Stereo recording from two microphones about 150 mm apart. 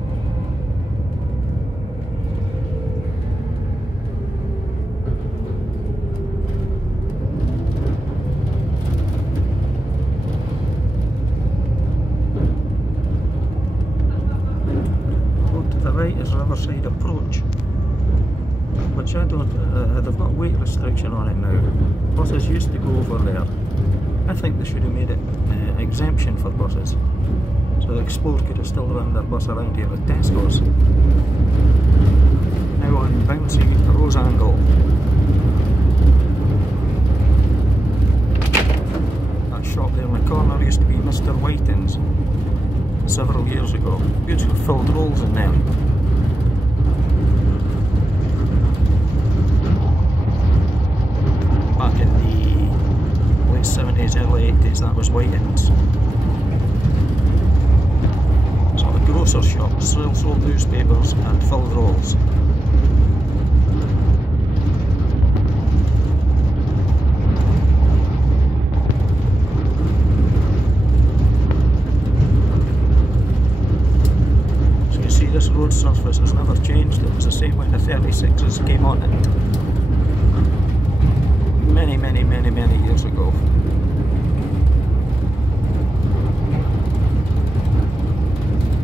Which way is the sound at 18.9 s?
20° left (ahead or behind).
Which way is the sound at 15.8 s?
15° left (ahead or behind).